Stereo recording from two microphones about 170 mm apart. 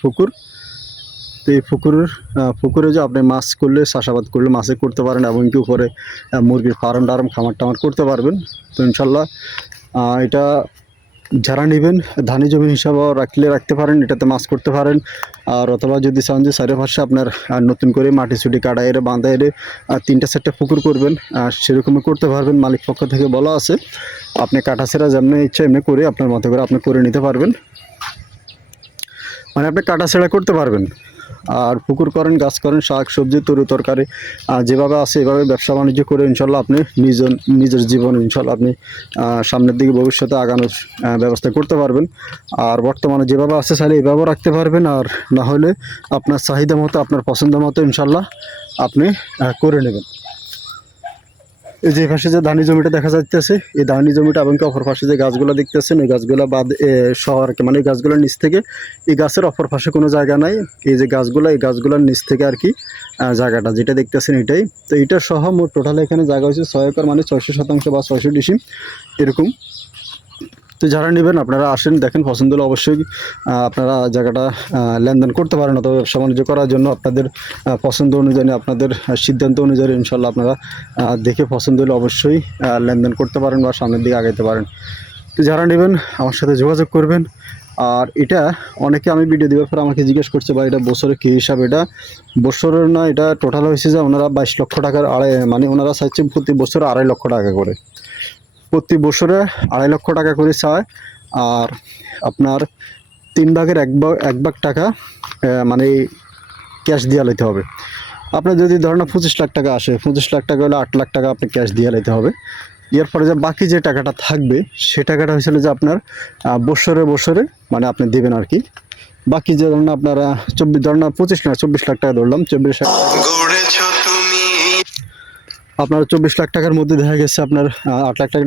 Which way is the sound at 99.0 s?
20° right (ahead or behind).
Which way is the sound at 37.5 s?
20° right (ahead or behind).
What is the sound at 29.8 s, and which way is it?
Speech, 15° right (ahead or behind).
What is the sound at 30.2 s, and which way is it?
Speech, 5° right (ahead or behind).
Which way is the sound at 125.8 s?
5° right (ahead or behind).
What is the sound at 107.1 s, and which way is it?
A man's voice, 20° right (ahead or behind).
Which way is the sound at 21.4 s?
20° right (ahead or behind).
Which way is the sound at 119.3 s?
30° right (ahead or behind).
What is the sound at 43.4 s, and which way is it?
Speech, 10° right (ahead or behind).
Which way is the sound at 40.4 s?
5° right (ahead or behind).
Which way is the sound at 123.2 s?
Centre (ahead or behind).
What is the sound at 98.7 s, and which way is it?
Speech, centre (ahead or behind).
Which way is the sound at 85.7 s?
15° right (ahead or behind).